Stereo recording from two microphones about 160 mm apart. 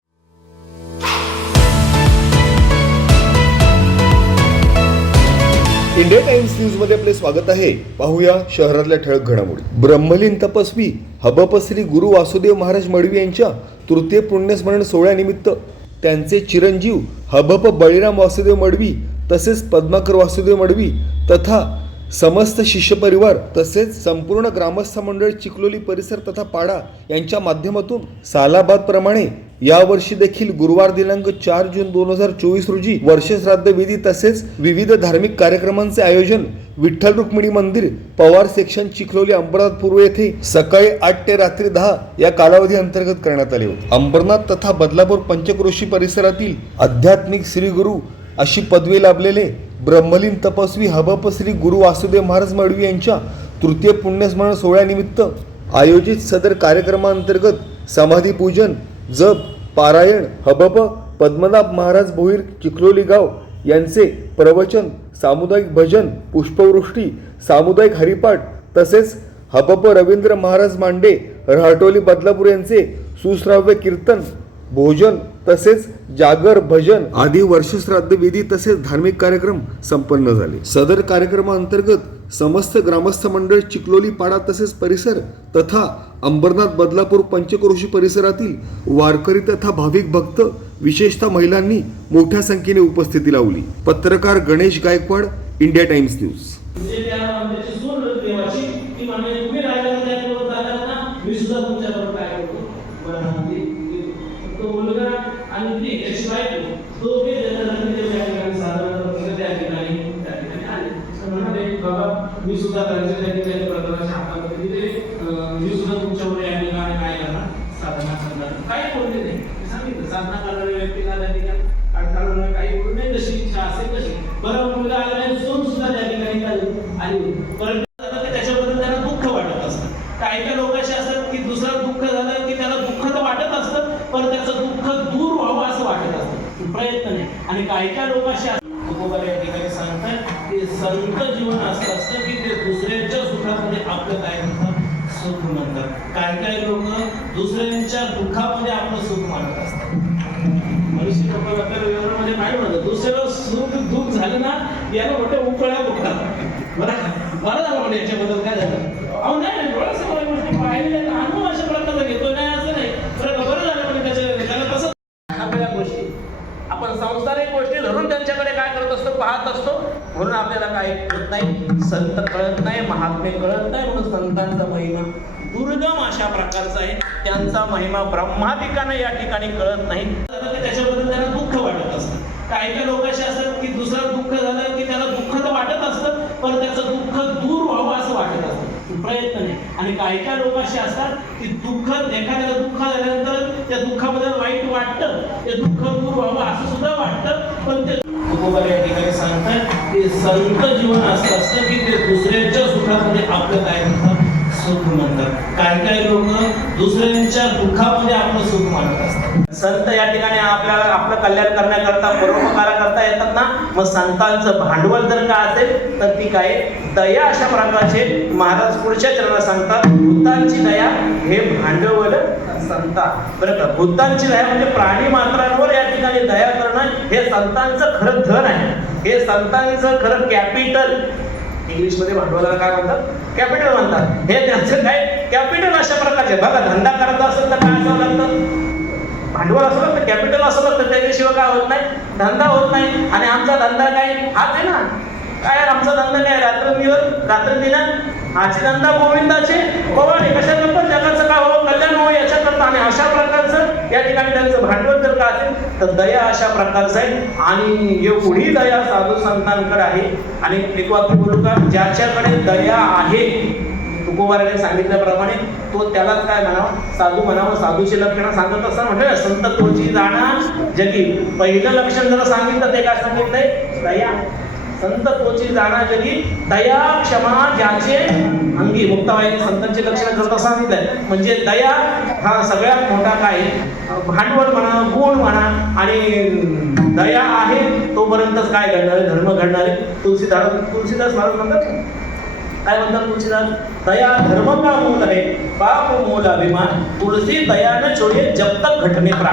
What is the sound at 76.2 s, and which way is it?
A man's voice, 10° right (ahead or behind).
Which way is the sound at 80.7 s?
30° right (ahead or behind).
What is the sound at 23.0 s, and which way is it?
A man's voice, 20° right (ahead or behind).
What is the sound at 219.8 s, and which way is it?
Music, 15° right (ahead or behind).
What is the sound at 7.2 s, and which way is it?
A man's voice, 20° right (ahead or behind).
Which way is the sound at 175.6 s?
45° right (ahead or behind).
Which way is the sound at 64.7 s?
10° right (ahead or behind).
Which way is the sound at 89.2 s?
15° right (ahead or behind).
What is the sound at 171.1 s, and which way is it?
Music, 20° left (ahead or behind).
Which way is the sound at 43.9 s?
30° right (ahead or behind).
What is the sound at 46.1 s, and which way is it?
A man's voice, 30° right (ahead or behind).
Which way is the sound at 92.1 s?
15° right (ahead or behind).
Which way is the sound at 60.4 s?
10° right (ahead or behind).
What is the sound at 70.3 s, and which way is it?
A man's voice, 15° right (ahead or behind).